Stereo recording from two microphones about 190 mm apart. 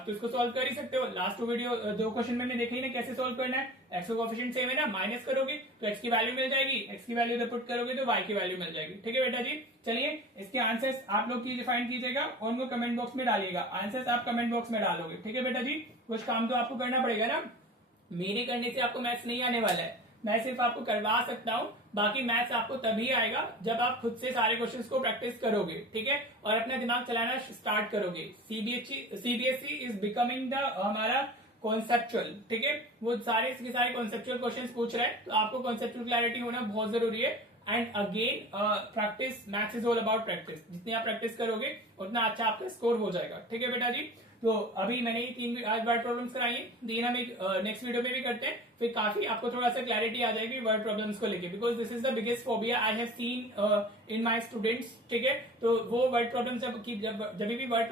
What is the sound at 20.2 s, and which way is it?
Speech, 20° right (ahead or behind).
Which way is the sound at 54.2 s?
25° right (ahead or behind).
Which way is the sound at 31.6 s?
25° right (ahead or behind).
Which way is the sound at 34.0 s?
25° right (ahead or behind).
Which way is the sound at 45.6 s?
25° right (ahead or behind).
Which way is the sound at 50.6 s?
25° right (ahead or behind).